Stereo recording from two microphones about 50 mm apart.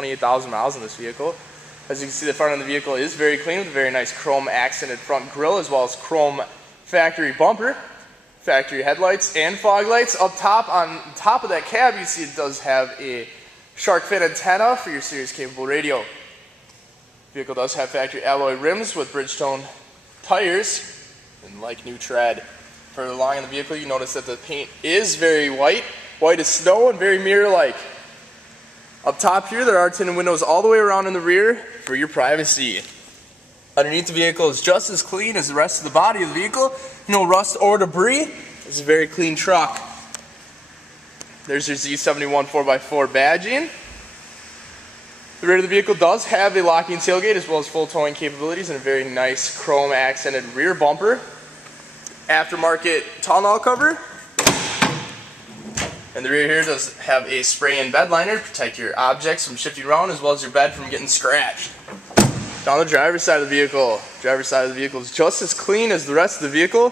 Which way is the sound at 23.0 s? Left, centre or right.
Centre.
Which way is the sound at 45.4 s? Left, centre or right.
Centre.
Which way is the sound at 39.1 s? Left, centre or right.
Left.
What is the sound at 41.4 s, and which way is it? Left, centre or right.
Speech, centre.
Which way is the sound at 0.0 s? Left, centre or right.
Centre.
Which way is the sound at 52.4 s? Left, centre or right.
Centre.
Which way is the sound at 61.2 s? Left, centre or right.
Left.